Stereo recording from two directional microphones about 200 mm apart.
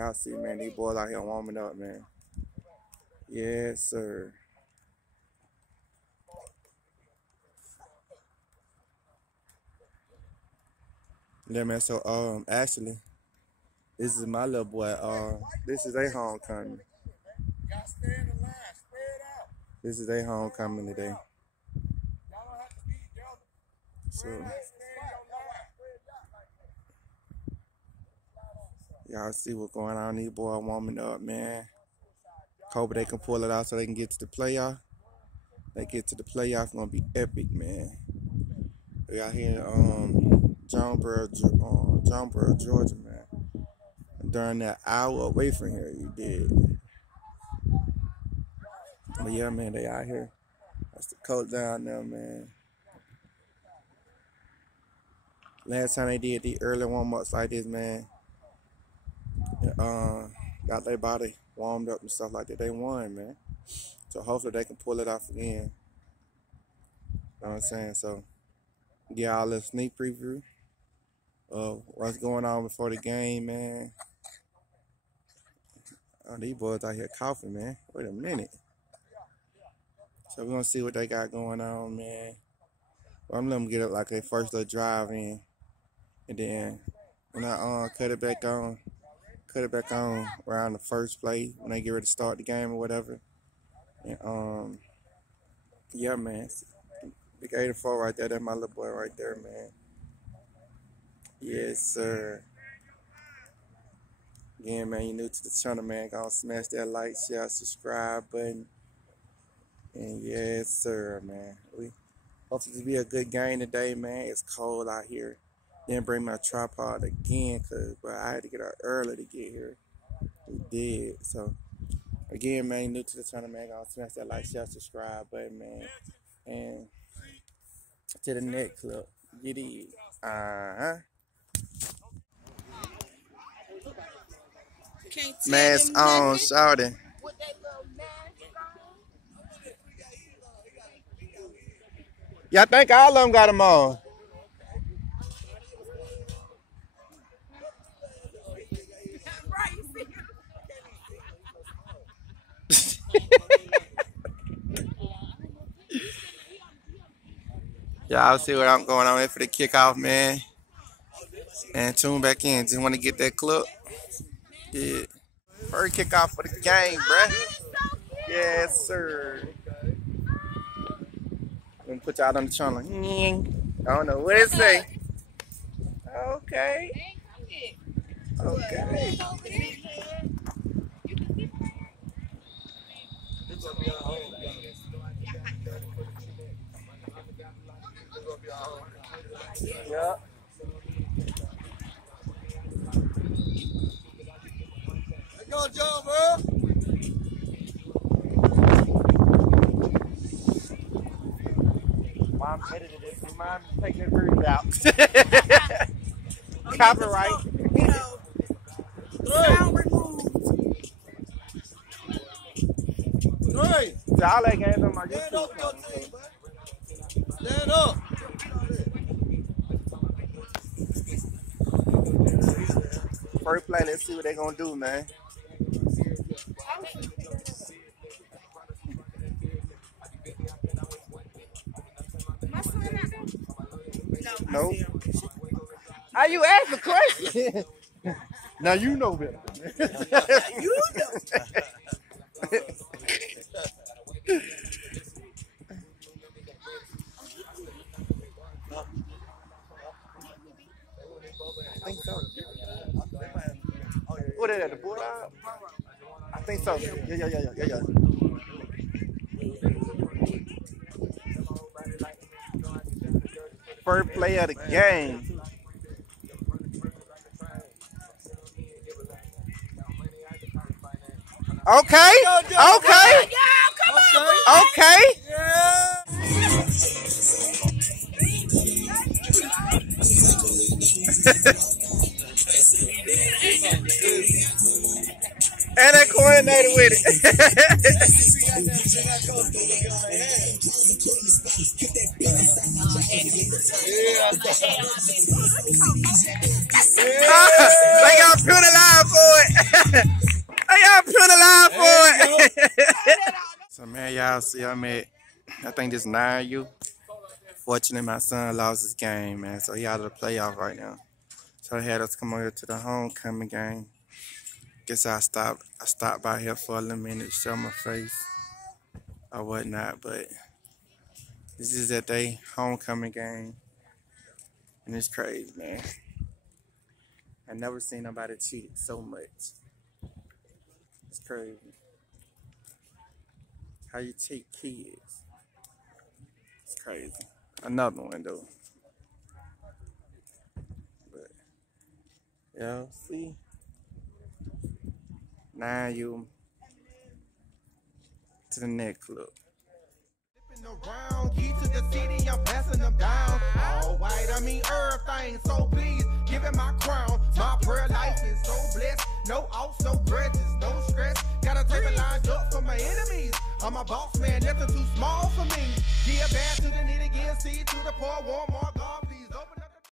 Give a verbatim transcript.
Y'all see, man, these boys out here warming up, man. Yes, sir. Yeah, man, so, um, actually, this is my little boy. Uh, this is a homecoming. Y'all stay in the line, spread out. This is a homecoming today. Y'all don't have to beat each other. So, y'all see what's going on. These boys warming up, man. Hope they can pull it out so they can get to the playoff. They get to the playoff, gonna be epic, man. We out here, um, Jonesboro, uh, Jonesboro, Georgia, man. During that hour away from here, you did. But yeah, man, they out here. That's the coach down there, man. Last time they did the early warm-ups like this, man, uh, got their body warmed up and stuff like that. They won, man. So hopefully they can pull it off again. You know what I'm saying? So, get y'all a little sneak preview of what's going on before the game, man. Oh, these boys out here coughing, man. Wait a minute. So we're going to see what they got going on, man. Well, I'm letting them get up like their first little drive in. And then when I uh, cut it back on, cut it back on around the first play when they get ready to start the game or whatever. And, um, yeah, man. Big eighty-four right there. That's my little boy right there, man. Yes, sir. Again, man, you're new to the channel, man. Go on, smash that like, share, subscribe button. And yes, sir, man. We hopefully it'll be a good game today, man. It's cold out here. Didn't bring my tripod again, cause but I had to get out early to get here. We did. So again, man, new to the channel, man. Go on, smash that like, share, subscribe button, man. And to the next clip. Get it. Uh-huh. Mask on, shouting. Yeah, I think all of them got them on. Y'all see what I'm going on here for the kickoff, man. And tune back in. Just want to get that clip. Yeah. First kickoff for the game, bruh. Yes, sir. I'm gonna put y'all on the channel. I don't know what it say. Okay. Okay. Ya. Go, Joe, bro. Mom's edited it. Do you mind taking the birds out? Copyright. You know, sound removed. Three. All that games on my YouTube. Stand up, your team, man. Stand up. First play, let's see what they're gonna do, man. No. Nope. How you ask the question? Now you know better. You know. I think so. What is that? The bulldog? I think so. Yeah, yeah, yeah, yeah, yeah, yeah. First play of the game. Okay. Okay. Okay. Yeah. And I coordinated with it. They got penalized for it. They got penalized for it. So man, y'all see I'm at, I think this nine U. Fortunately, my son lost his game, man. So he out of the playoff right now. So they had us come over to the homecoming game. Guess I stopped I stopped by here for a little minute to show my face or whatnot, but this is at their homecoming game. And it's crazy, man. I never seen nobody cheat so much. It's crazy. How you cheat kids. It's crazy. Another one though. But y'all see? Now you to the next club. Around, key to the city, I'm passing them down. All white, I mean everything, so please give it my crown. My prayer life is so blessed, no outs, no grudges, no stress. Got a table lined up for my enemies. I'm a boss man, nothing too small for me. Give back to the nitty, again, see to the poor, warm, more God, please open up.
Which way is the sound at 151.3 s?
60° right (ahead or behind).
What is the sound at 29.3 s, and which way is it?
Speech, 30° right (ahead or behind).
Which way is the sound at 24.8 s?
55° left (ahead or behind).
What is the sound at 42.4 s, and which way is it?
Speech, 15° right (ahead or behind).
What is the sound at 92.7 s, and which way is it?
Speech, 25° right (ahead or behind).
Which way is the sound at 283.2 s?
50° right (ahead or behind).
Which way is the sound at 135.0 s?
65° right (ahead or behind).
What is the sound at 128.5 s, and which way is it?
Speech, 15° right (ahead or behind).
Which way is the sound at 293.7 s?
35° right (ahead or behind).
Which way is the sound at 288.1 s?
50° right (ahead or behind).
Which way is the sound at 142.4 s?
5° left (ahead or behind).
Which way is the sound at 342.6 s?
15° right (ahead or behind).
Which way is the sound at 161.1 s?
35° left (ahead or behind).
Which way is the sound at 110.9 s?
10° right (ahead or behind).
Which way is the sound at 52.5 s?
65° right (ahead or behind).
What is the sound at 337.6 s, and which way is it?
Speech, 5° right (ahead or behind).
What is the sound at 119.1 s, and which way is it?
Speech, 25° right (ahead or behind).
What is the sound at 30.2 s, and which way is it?
Speech, 35° right (ahead or behind).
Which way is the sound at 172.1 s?
20° right (ahead or behind).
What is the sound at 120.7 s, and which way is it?
Speech, 35° right (ahead or behind).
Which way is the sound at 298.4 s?
10° left (ahead or behind).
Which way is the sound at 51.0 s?
30° right (ahead or behind).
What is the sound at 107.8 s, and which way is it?
Speech, 10° right (ahead or behind).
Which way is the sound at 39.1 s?
35° right (ahead or behind).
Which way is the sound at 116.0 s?
15° right (ahead or behind).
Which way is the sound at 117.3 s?
25° right (ahead or behind).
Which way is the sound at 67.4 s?
20° right (ahead or behind).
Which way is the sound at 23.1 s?
55° left (ahead or behind).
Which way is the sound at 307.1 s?
25° right (ahead or behind).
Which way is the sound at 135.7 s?
Centre (ahead or behind).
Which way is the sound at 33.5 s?
45° right (ahead or behind).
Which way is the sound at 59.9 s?
35° right (ahead or behind).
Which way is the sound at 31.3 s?
25° right (ahead or behind).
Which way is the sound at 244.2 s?
5° left (ahead or behind).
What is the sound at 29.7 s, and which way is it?
Speech, 20° right (ahead or behind).